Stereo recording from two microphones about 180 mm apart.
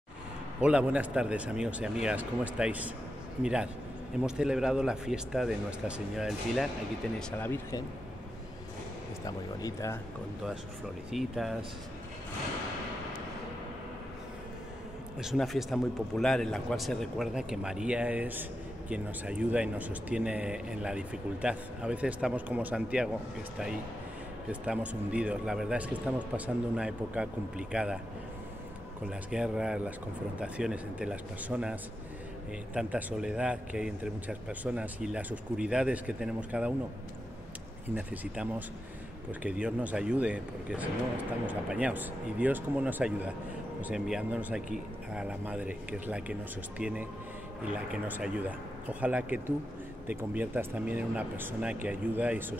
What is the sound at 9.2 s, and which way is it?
Speech, 20° left (ahead or behind).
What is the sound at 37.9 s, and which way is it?
Speech, 5° right (ahead or behind).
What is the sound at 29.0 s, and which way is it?
Speech, 5° right (ahead or behind).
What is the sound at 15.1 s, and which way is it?
A man's voice, centre (ahead or behind).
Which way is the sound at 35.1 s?
5° right (ahead or behind).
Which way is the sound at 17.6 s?
5° right (ahead or behind).